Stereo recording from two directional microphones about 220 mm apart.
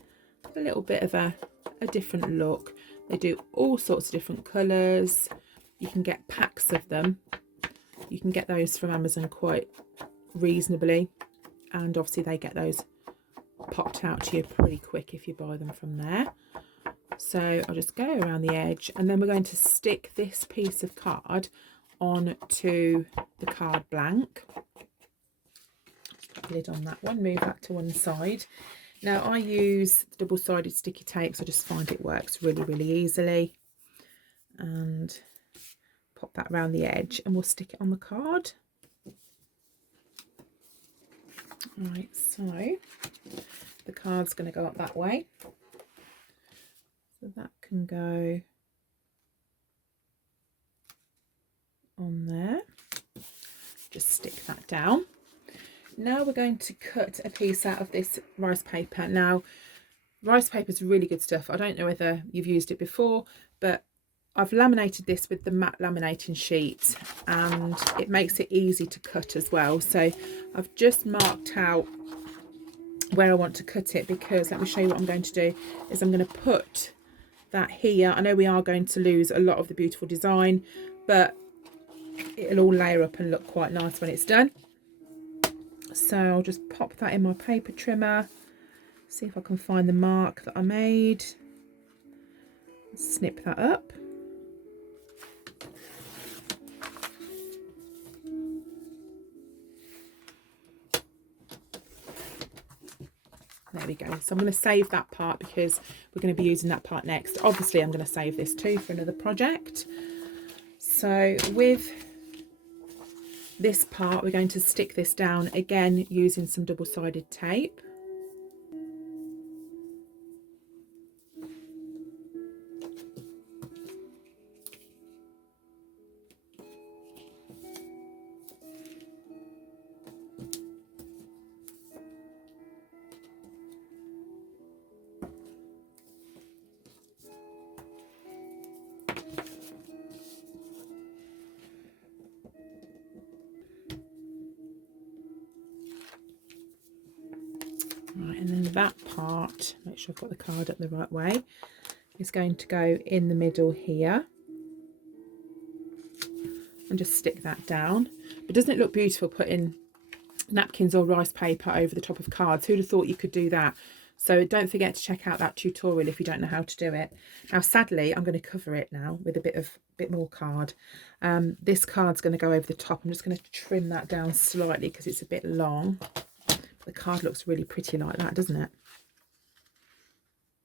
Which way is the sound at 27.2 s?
50° right (ahead or behind).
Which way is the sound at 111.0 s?
45° right (ahead or behind).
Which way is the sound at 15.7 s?
35° right (ahead or behind).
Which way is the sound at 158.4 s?
35° right (ahead or behind).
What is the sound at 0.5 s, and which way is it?
Speech, 35° right (ahead or behind).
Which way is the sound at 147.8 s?
40° right (ahead or behind).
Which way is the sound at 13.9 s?
35° right (ahead or behind).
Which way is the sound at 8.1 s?
35° right (ahead or behind).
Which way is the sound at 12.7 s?
25° right (ahead or behind).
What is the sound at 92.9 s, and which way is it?
Speech, 45° right (ahead or behind).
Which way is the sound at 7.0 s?
25° right (ahead or behind).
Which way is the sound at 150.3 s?
35° right (ahead or behind).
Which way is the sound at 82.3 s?
40° right (ahead or behind).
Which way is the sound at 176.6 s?
45° right (ahead or behind).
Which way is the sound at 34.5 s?
40° right (ahead or behind).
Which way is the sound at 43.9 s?
40° right (ahead or behind).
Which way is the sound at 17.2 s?
35° right (ahead or behind).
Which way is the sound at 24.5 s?
25° right (ahead or behind).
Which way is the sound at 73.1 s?
45° right (ahead or behind).